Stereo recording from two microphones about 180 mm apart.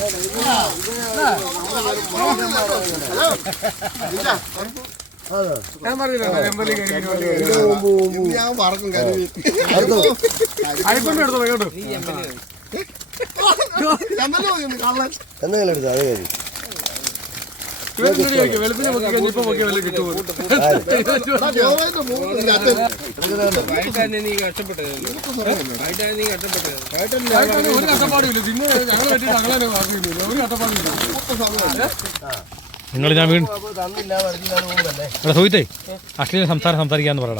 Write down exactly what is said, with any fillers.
എന്തെങ്കിലും എടുത്തോ അത് കഴിയും. ഒരു കട്ടപ്പാടില്ല. പിന്നെ ഞങ്ങൾ വെട്ടി ഞങ്ങളെ വാങ്ങിയില്ല. ഒരു കട്ടപ്പാടില്ല. നിങ്ങൾ ഞാൻ വീണ്ടും സുഹൃത്തേ അശ്ലീല സംസാരം സംസാരിക്കാന്ന് പറയണം.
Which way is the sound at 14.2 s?
50° right (ahead or behind).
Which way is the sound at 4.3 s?
Centre (ahead or behind).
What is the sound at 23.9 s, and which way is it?
Speech, 45° right (ahead or behind).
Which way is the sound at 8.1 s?
45° right (ahead or behind).